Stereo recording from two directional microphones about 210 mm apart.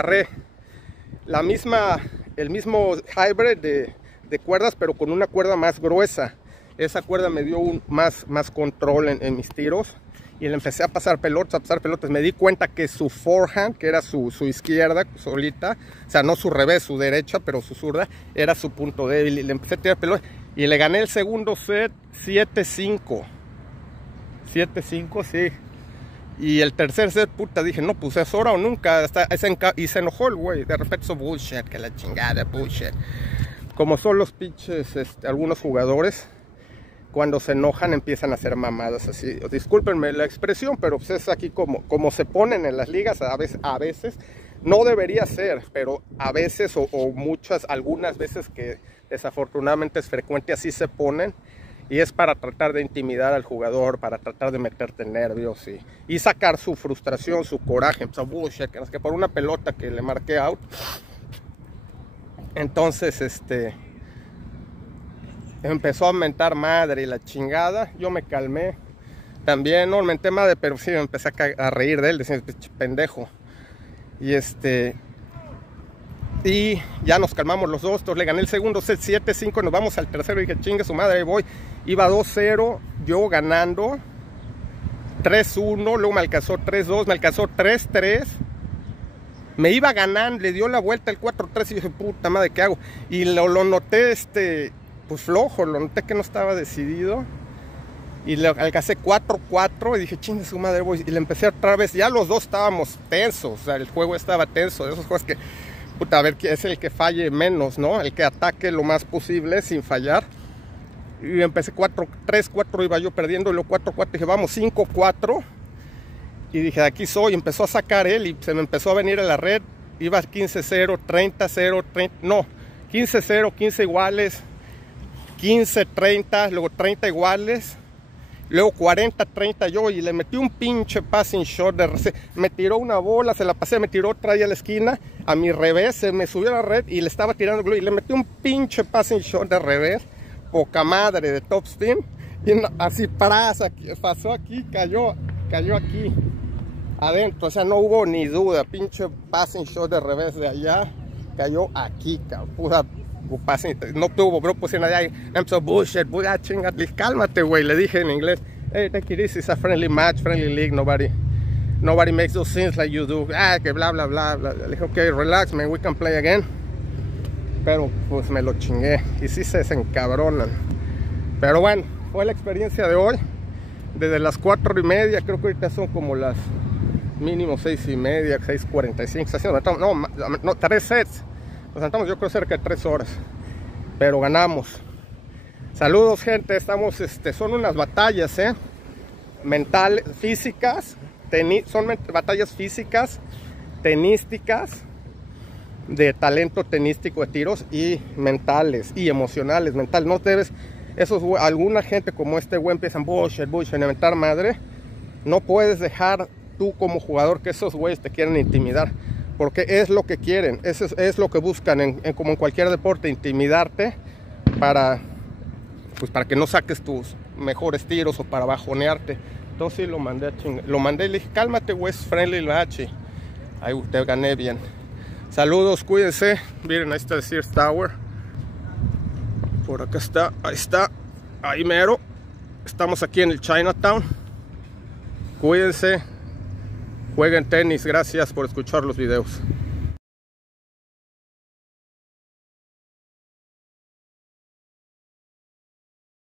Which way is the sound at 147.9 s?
10° left (ahead or behind).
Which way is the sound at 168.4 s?
Centre (ahead or behind).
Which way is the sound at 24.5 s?
5° left (ahead or behind).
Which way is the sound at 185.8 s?
5° left (ahead or behind).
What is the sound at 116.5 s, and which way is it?
Speech, centre (ahead or behind).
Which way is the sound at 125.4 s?
Centre (ahead or behind).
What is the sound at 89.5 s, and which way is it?
Speech, centre (ahead or behind).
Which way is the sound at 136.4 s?
10° right (ahead or behind).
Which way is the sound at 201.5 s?
5° left (ahead or behind).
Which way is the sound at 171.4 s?
Centre (ahead or behind).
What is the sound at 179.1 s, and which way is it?
Speech, 5° left (ahead or behind).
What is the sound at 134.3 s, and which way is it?
Speech, centre (ahead or behind).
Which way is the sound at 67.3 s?
Centre (ahead or behind).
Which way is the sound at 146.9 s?
30° right (ahead or behind).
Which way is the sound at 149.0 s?
20° right (ahead or behind).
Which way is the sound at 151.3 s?
15° right (ahead or behind).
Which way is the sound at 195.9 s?
5° left (ahead or behind).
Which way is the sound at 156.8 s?
Centre (ahead or behind).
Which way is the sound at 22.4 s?
5° left (ahead or behind).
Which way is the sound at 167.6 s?
15° right (ahead or behind).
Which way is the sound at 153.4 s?
Centre (ahead or behind).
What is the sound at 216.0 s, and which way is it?
Speech, centre (ahead or behind).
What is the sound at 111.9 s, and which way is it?
Speech, centre (ahead or behind).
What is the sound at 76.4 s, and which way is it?
Speech, centre (ahead or behind).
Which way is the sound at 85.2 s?
5° left (ahead or behind).